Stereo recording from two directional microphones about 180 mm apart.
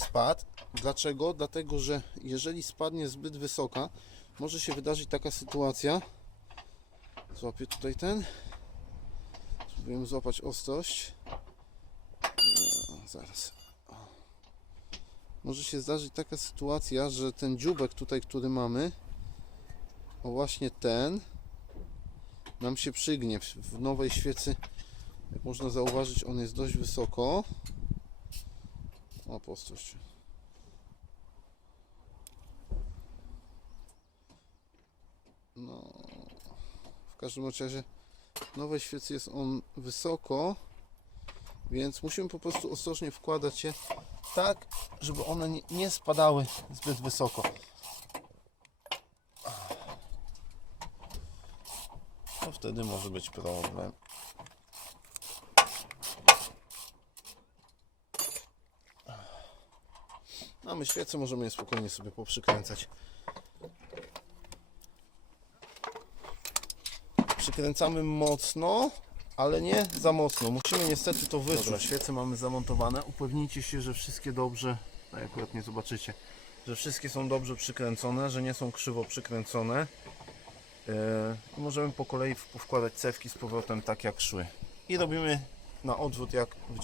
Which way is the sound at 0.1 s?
20° left (ahead or behind).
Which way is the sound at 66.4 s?
Centre (ahead or behind).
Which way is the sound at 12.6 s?
5° left (ahead or behind).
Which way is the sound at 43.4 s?
20° left (ahead or behind).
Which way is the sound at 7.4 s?
20° left (ahead or behind).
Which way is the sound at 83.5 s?
15° left (ahead or behind).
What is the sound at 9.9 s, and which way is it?
Speech, 15° left (ahead or behind).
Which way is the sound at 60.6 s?
20° left (ahead or behind).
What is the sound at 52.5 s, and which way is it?
Speech, 20° left (ahead or behind).